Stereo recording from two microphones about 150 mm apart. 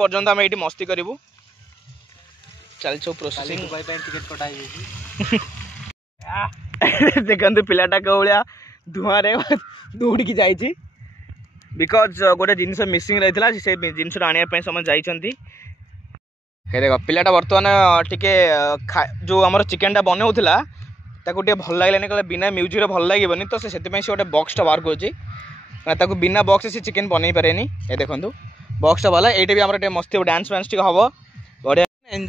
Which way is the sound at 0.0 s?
5° left (ahead or behind).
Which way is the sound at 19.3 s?
5° left (ahead or behind).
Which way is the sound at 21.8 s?
10° left (ahead or behind).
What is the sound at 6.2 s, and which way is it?
Speech, 5° left (ahead or behind).